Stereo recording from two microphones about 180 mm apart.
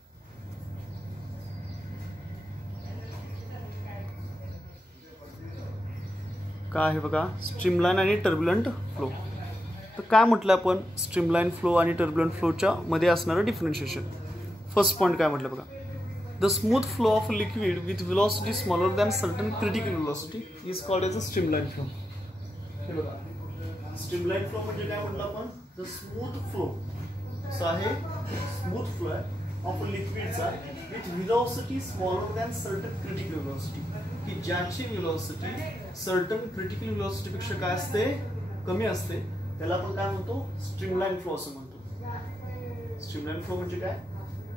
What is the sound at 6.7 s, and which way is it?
Speech, 5° left (ahead or behind).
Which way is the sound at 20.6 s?
35° left (ahead or behind).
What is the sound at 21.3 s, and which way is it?
Speech, 55° left (ahead or behind).